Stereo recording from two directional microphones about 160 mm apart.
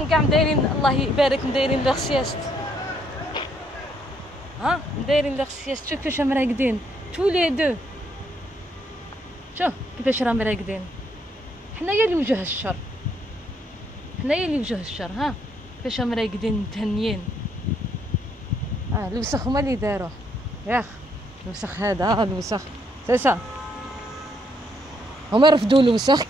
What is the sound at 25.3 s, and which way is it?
Speech, 25° right (ahead or behind).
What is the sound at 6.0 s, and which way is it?
Speech, 15° right (ahead or behind).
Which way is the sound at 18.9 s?
15° right (ahead or behind).